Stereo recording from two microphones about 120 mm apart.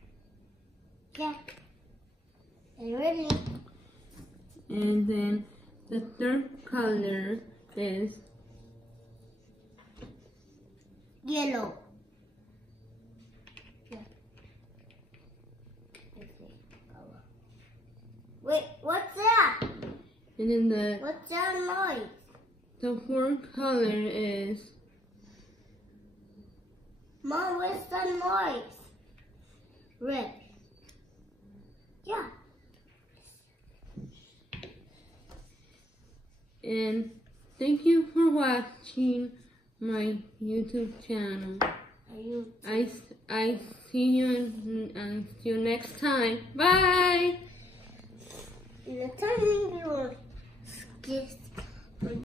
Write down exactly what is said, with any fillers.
Jack. And ready. And then the third color is yellow. Yeah. Wait, what's that? And then the what's that noise? The fourth color is Mom, what's the noise? Red. Yeah. And thank you for watching my YouTube channel. I, I see you and see you next time. Bye. Next time you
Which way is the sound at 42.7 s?
10° left (ahead or behind).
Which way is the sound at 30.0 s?
15° right (ahead or behind).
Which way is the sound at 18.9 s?
25° right (ahead or behind).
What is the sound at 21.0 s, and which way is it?
Child singing, 30° right (ahead or behind).